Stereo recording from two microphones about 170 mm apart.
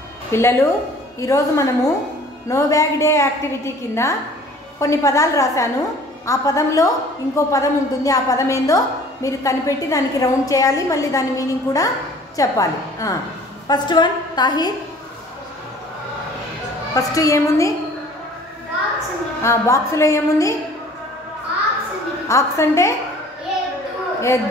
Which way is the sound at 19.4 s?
15° left (ahead or behind).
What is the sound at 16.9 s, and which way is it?
A woman's voice, 20° left (ahead or behind).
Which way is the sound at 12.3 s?
20° left (ahead or behind).